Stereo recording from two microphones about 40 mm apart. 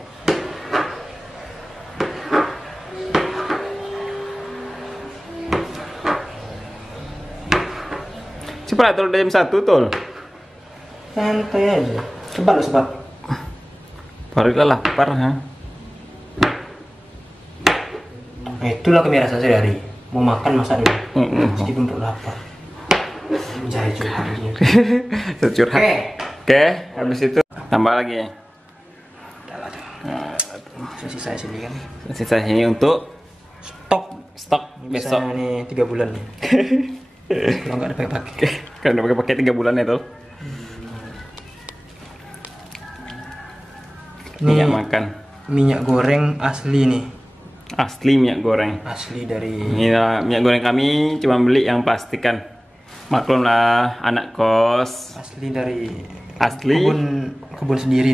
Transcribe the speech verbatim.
Cepat tuh, udah jam satu tuh. Santai aja. Cepat cepat. Baru lapar ha. Nah, itulah kami rasa sehari. Mau makan masak dulu. Mm-hmm. Meskipun perut lapar. Mencari curhatnya. Curhat. Oke. Oke, habis itu tambah lagi ya. Nah, sisa sini kan. Sisa sini untuk stok stok besok nih tiga bulan nih. Kalau nggak ada pakai-pakai. Kalau nggak pakai-pakai tiga bulan ya tuh. Minyak makan. Minyak goreng asli nih. Asli minyak goreng. Asli dari. Ini minyak goreng kami cuma beli yang plastikan. Maklumlah anak kos. Asli dari. Asli. Kebun kebun sendiri.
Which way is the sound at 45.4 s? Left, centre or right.
Centre.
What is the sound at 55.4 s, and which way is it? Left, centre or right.
A man's voice, centre.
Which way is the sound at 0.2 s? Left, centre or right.
Centre.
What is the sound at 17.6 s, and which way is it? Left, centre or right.
Chop, centre.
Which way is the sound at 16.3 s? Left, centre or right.
Centre.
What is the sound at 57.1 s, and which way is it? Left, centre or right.
A man's voice, centre.